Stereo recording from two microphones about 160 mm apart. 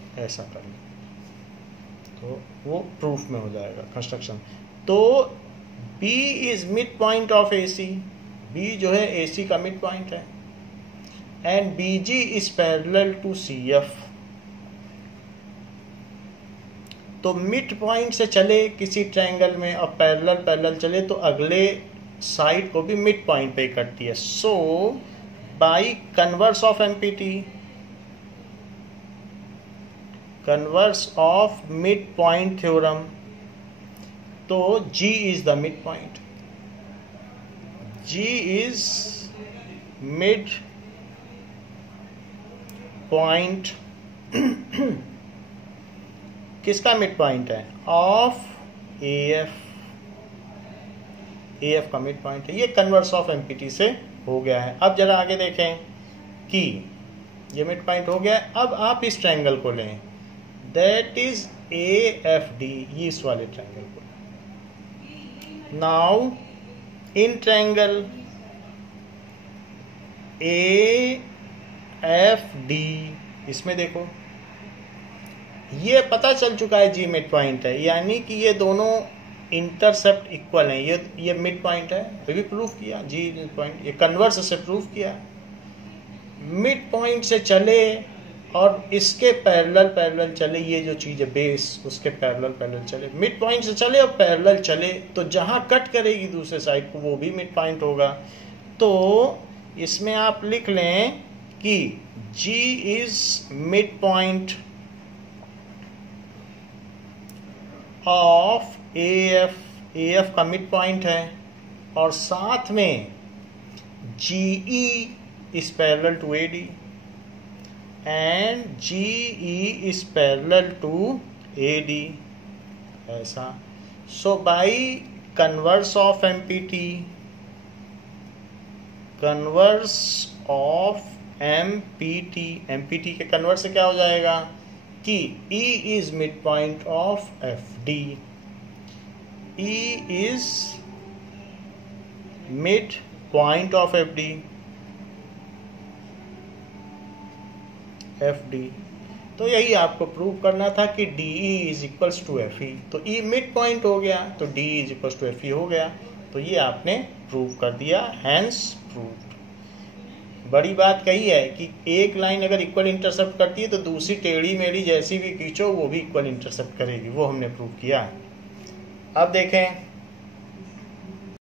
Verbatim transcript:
ऐसा कर लें तो वो प्रूफ में हो जाएगा कंस्ट्रक्शन। तो B is mid point of A C, B जो है A C का मिड पॉइंट है, and B G is parallel to C F। तो मिड पॉइंट से चले किसी ट्रायंगल में और पैरेलल पैरेलल चले तो अगले साइड को भी मिड पॉइंट पे करती है। So by converse of M P T, converse of mid point theorem, तो G is the mid point, G is mid point किसका मिड पॉइंट है? Of A F, A F का mid point है। ये converse of M P T से हो गया है। अब जरा आगे देखें कि ये मिड पॉइंट हो गया है। अब आप इस ट्रायंगल को लें, that is A F D, ये इस वाले ट्रायंगल को। Now in triangle A F D, इसमें देखो ये पता चल चुका है G मिड पॉइंट है, यानी कि ये दोनों इंटरसेप्ट इक्वल हैं। ये ये मिड पॉइंट है, ये भी प्रूफ किया, G मिड पॉइंट, ये कन्वर्स से प्रूफ किया। मिड पॉइंट से चले और इसके पैरेलल पैरेलल चले, ये जो चीज़ है बेस, उसके पैरेलल पैरेलल चले, मिड पॉइंट से चले और पैरेलल चले, तो जहाँ कट करेगी दूसरे साइड को वो भी मिड पॉइंट होगा। तो इसमें आप लिख लें कि G is mid point of A F, A F का मिड पॉइंट है, और साथ में G E is parallel to A D and G E is parallel to A D, ऐसा। So by converse of M P T, converse of M P T, M P T के converse से क्या हो जाएगा कि E is mid point of F D, E is mid point of F D, F D। तो यही आपको prove करना था कि D E is equals to F E। तो E मिड पॉइंट हो गया तो D E is equals to F E हो गया। तो ये आपने प्रूव कर दिया, हैंस प्रूव्ड। बड़ी बात कही है कि एक लाइन अगर इक्वल इंटरसेप्ट करती है तो दूसरी टेढ़ी मेढ़ी जैसी भी खींचो वो भी इक्वल इंटरसेप्ट करेगी, वो हमने प्रूव किया। अब देखें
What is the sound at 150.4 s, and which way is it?
A man's voice, 40° right (ahead or behind).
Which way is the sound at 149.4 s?
50° right (ahead or behind).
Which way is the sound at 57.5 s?
45° right (ahead or behind).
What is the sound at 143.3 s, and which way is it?
Speech, 50° right (ahead or behind).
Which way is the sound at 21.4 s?
50° right (ahead or behind).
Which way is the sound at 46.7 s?
55° right (ahead or behind).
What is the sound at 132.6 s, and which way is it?
Speech, 55° right (ahead or behind).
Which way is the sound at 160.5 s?
50° right (ahead or behind).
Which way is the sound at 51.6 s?
45° right (ahead or behind).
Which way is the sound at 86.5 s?
45° right (ahead or behind).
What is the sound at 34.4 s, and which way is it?
Speech, 50° right (ahead or behind).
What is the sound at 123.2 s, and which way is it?
Speech, 50° right (ahead or behind).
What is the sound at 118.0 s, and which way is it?
Speech, 55° right (ahead or behind).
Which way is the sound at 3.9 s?
55° right (ahead or behind).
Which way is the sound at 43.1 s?
55° right (ahead or behind).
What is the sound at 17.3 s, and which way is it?
Speech, 55° right (ahead or behind).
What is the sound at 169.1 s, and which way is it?
A man's voice, 45° right (ahead or behind).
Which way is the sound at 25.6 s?
55° right (ahead or behind).